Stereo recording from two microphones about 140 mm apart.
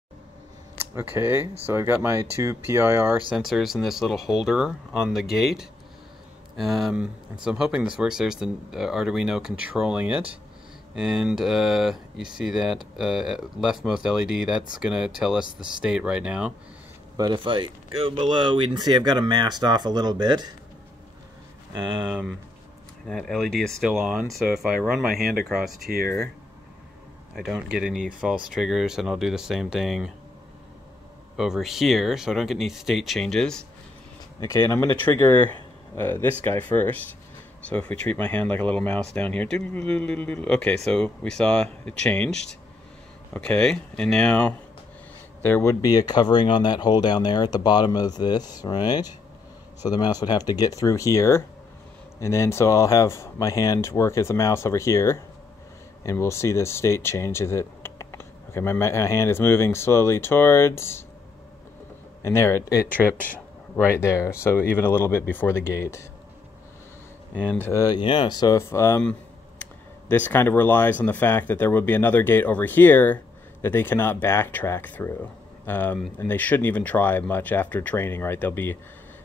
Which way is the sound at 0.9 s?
15° right (ahead or behind).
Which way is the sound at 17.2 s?
35° right (ahead or behind).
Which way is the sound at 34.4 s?
20° left (ahead or behind).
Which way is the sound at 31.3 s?
5° right (ahead or behind).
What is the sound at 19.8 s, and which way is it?
Speech, 30° right (ahead or behind).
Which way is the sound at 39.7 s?
5° left (ahead or behind).